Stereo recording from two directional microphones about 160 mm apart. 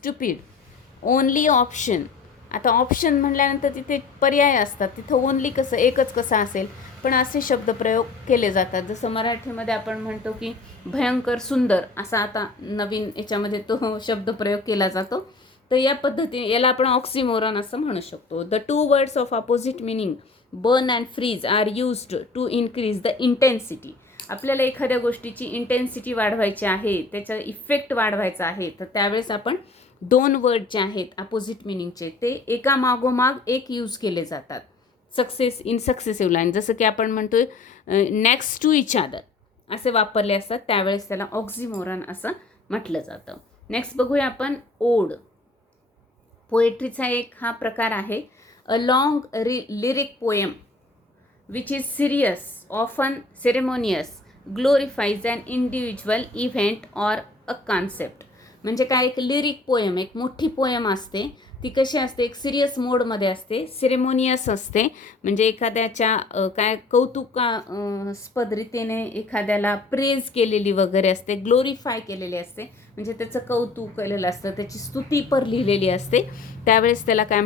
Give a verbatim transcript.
Stupid. Only option. आता option म्हटल्यानंतर तिथे पर्याय असतात, तिथं ओनली कसं एकच कसं असेल, पण असे शब्दप्रयोग केले जातात. जसं मराठीमध्ये आपण म्हणतो की भयंकर सुंदर, असा आता नवीन याच्यामध्ये तो शब्दप्रयोग केला जातो. तर या पद्धतीने याला आपण ऑक्सिमोरॉन असं म्हणू शकतो. The two words of opposite meaning burn and fridge R used to increase the intensity. आपल्याला एखाद्या गोष्टीची इंटेन्सिटी वाढवायची आहे, त्याचा इफेक्ट वाढवायचा आहे, तर त्यावेळेस आपण दोन वर्ड जे आहेत अपोजिट मिनिंगचे ते एका मागोमाग एक यूज केले जातात. सक्सेस इन सक्सेसिव्ह लाईन, जसं की आपण म्हणतोय नेक्स्ट टू इच अदर असे वापरले असतात, त्यावेळेस त्याला ऑक्सिमोरॉन असं म्हटलं जातं. नेक्स्ट बघूया आपण ओड. पोएट्रीचा एक हा प्रकार आहे. अ लॉंग रि lyric poem which is serious, often ceremonious, ग्लोरिफाईज an individual event or a concept. म्हणजे काय, एक लिरिक पोएम, एक मोठी पोएम असते, ती कशी असते, एक सिरियस मोडमध्ये असते, सेरेमोनियस असते, म्हणजे एखाद्याच्या काय कौतुकास्पद रीतीने एखाद्याला प्रेज केलेली वगैरे असते, ग्लोरिफाय केलेली असते, म्हणजे त्याचं कौतुक केलेलं असतं, त्याची स्तुती पर लिहिलेली असते, त्यावेळेस त्याला काय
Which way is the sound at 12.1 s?
20° left (ahead or behind).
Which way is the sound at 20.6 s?
30° left (ahead or behind).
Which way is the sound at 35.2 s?
35° left (ahead or behind).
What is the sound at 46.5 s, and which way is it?
A woman's voice, 5° left (ahead or behind).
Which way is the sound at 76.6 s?
55° left (ahead or behind).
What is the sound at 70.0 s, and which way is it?
A woman's voice, 35° left (ahead or behind).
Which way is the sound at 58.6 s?
20° left (ahead or behind).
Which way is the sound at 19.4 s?
45° left (ahead or behind).